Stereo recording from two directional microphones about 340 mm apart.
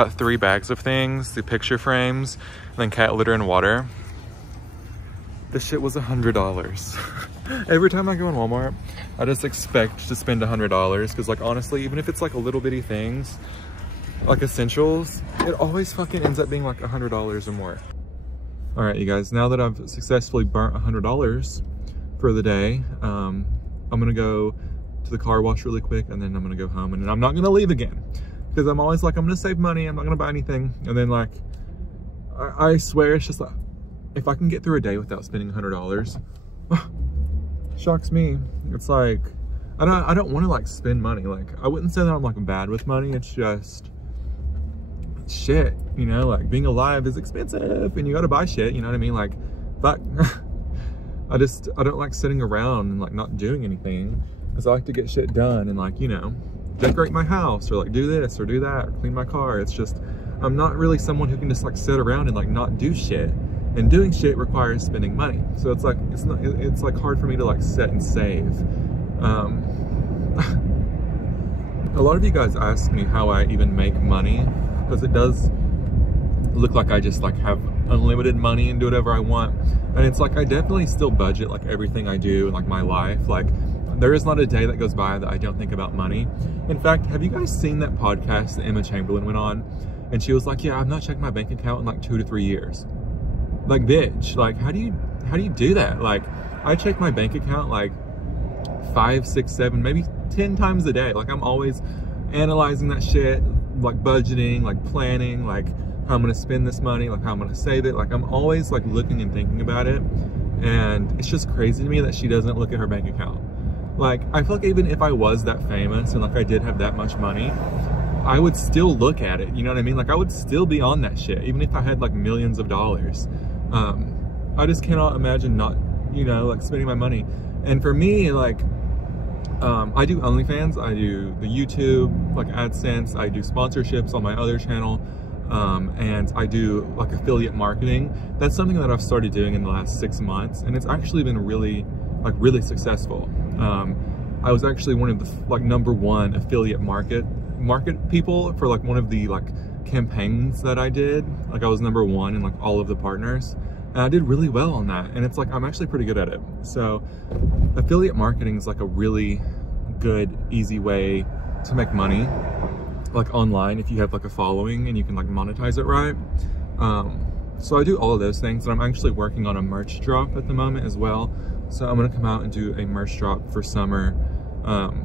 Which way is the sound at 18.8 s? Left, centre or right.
Centre.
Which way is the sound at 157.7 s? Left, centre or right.
Centre.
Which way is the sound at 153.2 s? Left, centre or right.
Centre.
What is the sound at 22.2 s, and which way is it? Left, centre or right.
A man's voice, centre.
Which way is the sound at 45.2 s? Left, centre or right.
Centre.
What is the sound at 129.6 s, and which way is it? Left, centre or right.
Speech, centre.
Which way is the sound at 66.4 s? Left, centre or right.
Centre.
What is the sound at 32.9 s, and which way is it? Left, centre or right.
A man's voice, centre.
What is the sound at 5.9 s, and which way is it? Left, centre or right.
Speech, centre.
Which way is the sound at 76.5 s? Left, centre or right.
Centre.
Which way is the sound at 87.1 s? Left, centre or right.
Centre.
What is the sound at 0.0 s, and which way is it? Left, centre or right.
Speech, centre.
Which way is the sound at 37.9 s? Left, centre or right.
Centre.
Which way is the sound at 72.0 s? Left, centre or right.
Centre.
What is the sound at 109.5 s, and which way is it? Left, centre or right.
Vehicle, centre.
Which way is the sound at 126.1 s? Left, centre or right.
Centre.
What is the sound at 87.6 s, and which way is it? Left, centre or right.
Speech, centre.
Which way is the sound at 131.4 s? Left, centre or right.
Centre.